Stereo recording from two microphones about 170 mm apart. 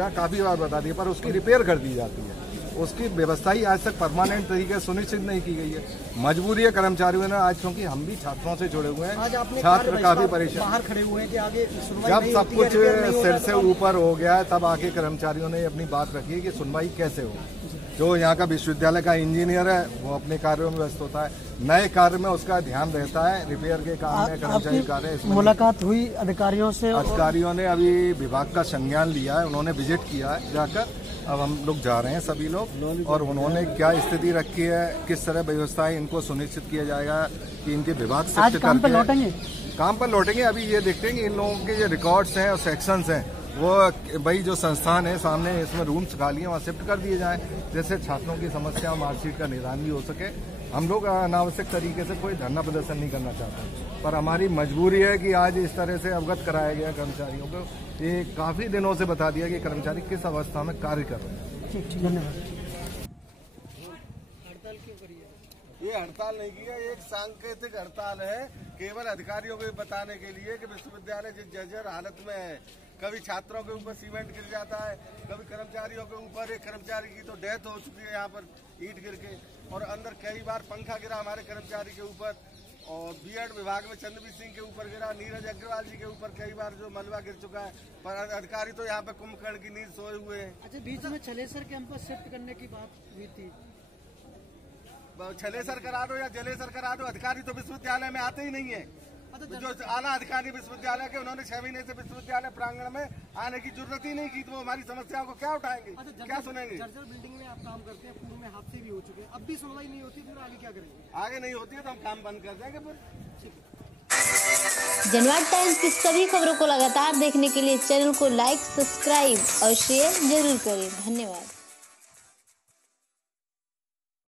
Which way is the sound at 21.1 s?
5° left (ahead or behind).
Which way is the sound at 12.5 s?
20° left (ahead or behind).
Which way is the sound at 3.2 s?
Centre (ahead or behind).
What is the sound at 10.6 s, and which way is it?
Speech, 20° left (ahead or behind).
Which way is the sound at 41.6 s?
Centre (ahead or behind).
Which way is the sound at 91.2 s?
60° right (ahead or behind).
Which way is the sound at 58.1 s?
5° left (ahead or behind).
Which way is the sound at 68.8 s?
5° right (ahead or behind).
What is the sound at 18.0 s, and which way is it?
A man's voice, centre (ahead or behind).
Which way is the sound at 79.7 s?
Centre (ahead or behind).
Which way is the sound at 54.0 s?
15° left (ahead or behind).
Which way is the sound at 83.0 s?
5° right (ahead or behind).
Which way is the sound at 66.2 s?
35° right (ahead or behind).